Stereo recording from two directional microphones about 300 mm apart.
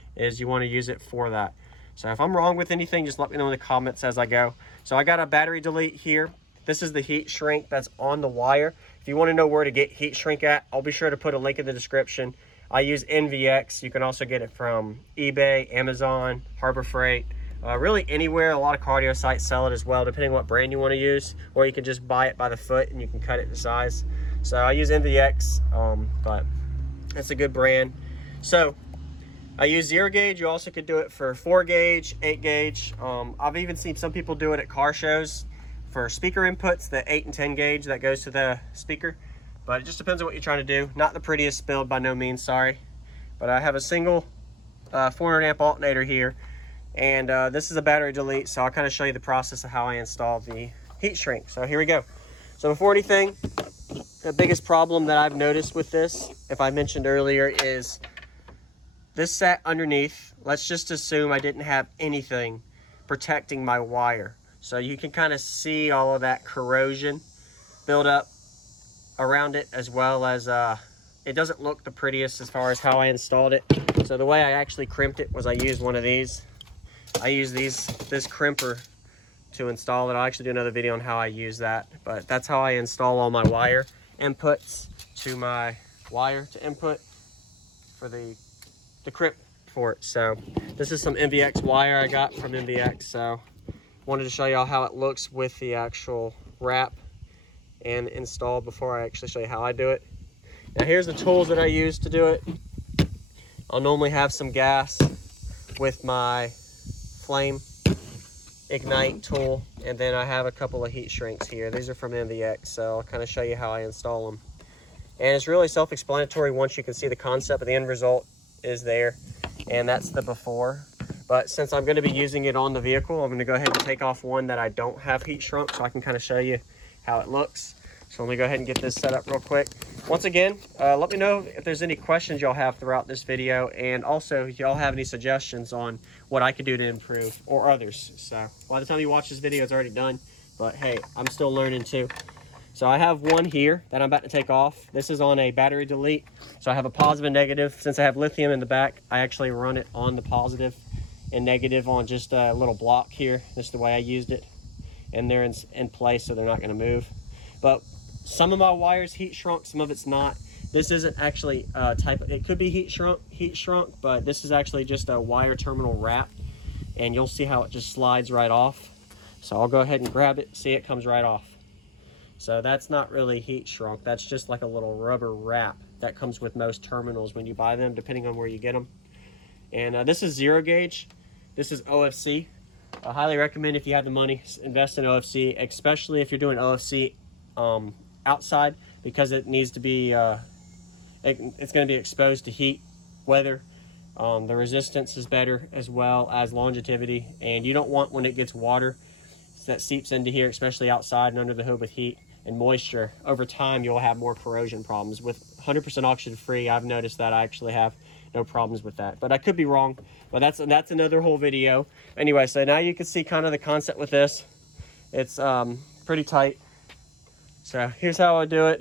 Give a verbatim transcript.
is you want to use it for that. So if I'm wrong with anything, just let me know in the comments as I go. So I got a battery delete here. This is the heat shrink that's on the wire. If you want to know where to get heat shrink at, I'll be sure to put a link in the description. I use N V X. You can also get it from eBay, Amazon, Harbor Freight, uh, really anywhere. A lot of cardio sites sell it as well, depending on what brand you want to use. Or you can just buy it by the foot and you can cut it to size. So I use N V X, um, but it's a good brand. So I use zero gauge. You also could do it for four gauge, eight gauge. Um, I've even seen some people do it at car shows for speaker inputs, the eight and ten gauge that goes to the speaker. But it just depends on what you're trying to do. Not the prettiest build by no means, sorry. But I have a single uh, four hundred amp alternator here. And uh, this is a battery delete, so I'll kind of show you the process of how I install the heat shrink. So here we go. So before anything, the biggest problem that I've noticed with this, if I mentioned earlier, is this sat underneath. Let's just assume I didn't have anything protecting my wire. So you can kind of see all of that corrosion build up around it, as well as uh, it doesn't look the prettiest as far as how I installed it. So the way I actually crimped it was I used one of these. I use these this crimper to install it. I'll actually do another video on how I use that, but that's how I install all my wire inputs to my wire to input for the the crimp for it. So this is some N V X wire I got from N V X. So wanted to show y'all how it looks with the actual wrap and install before I actually show you how I do it. Now here's the tools that I use to do it. I'll normally have some gas with my flame ignite tool, and then I have a couple of heat shrinks here. These are from N V X, so I'll kind of show you how I install them. And it's really self-explanatory once you can see the concept, but the end result is there, and that's the before. But since I'm going to be using it on the vehicle, I'm going to go ahead and take off one that I don't have heat shrunk so I can kind of show you how it looks. So let me go ahead and get this set up real quick. Once again, uh, let me know if there's any questions y'all have throughout this video, and also if y'all have any suggestions on what I could do to improve, or others. So by the time you watch this video, it's already done, but hey, I'm still learning too. So I have one here that I'm about to take off. This is on a battery delete. So I have a positive and negative. Since I have lithium in the back, I actually run it on the positive and negative on just a little block here. This is the way I used it. And they're in, in place, so they're not gonna move. But some of my wires heat shrunk, some of it's not. This isn't actually a type of, it could be heat shrunk, heat shrunk, but this is actually just a wire terminal wrap, and you'll see how it just slides right off. So I'll go ahead and grab it, see it comes right off. So that's not really heat shrunk, that's just like a little rubber wrap that comes with most terminals when you buy them, depending on where you get them. And uh, this is zero gauge, this is O F C. I highly recommend, if you have the money, invest in O F C, especially if you're doing O F C um, outside, because it needs to be, uh, it, it's going to be exposed to heat, weather. Um, the resistance is better, as well as longevity, and you don't want, when it gets water that seeps into here, especially outside and under the hood with heat and moisture, over time you'll have more corrosion problems. With one hundred percent oxygen free, I've noticed that I actually have no problems with that, but I could be wrong. But that's that's another whole video. Anyway, so now you can see kind of the concept with this. It's um, pretty tight. So here's how I do it.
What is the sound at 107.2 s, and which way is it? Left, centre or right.
Hum, centre.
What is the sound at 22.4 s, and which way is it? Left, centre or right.
Speech, centre.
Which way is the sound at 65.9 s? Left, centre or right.
Centre.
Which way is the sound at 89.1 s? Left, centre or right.
Centre.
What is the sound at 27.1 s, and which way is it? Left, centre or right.
Speech, centre.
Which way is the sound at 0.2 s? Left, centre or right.
Centre.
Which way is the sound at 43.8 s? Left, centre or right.
Centre.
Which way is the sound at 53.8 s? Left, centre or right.
Centre.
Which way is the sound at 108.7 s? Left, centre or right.
Centre.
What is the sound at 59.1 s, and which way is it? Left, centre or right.
Speech, centre.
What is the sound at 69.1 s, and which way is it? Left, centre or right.
Speech, centre.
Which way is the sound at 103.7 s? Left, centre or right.
Centre.